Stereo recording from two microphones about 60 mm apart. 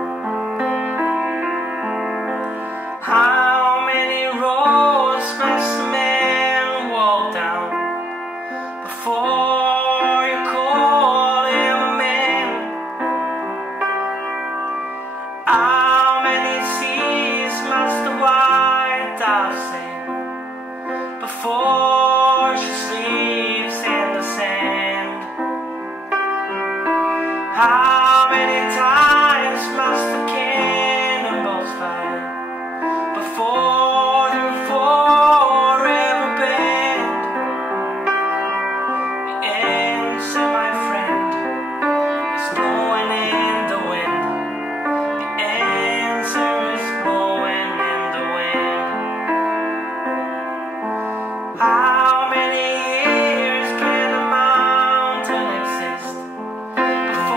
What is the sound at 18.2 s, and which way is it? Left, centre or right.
Music, centre.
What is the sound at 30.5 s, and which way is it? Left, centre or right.
Music, left.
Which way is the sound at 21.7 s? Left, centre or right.
Left.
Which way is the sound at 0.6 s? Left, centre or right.
Right.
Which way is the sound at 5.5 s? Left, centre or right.
Centre.